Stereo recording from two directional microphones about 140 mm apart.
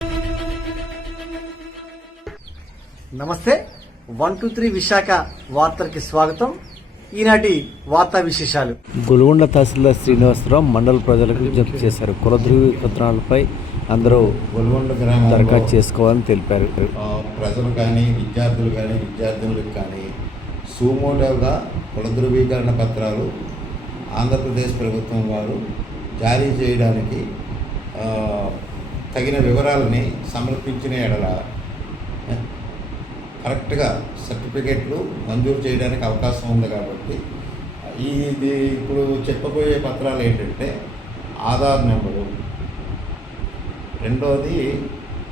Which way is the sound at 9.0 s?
50° left (ahead or behind).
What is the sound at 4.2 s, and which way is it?
A man's voice, centre (ahead or behind).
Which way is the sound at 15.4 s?
50° left (ahead or behind).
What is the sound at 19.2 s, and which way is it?
A man's voice, 5° right (ahead or behind).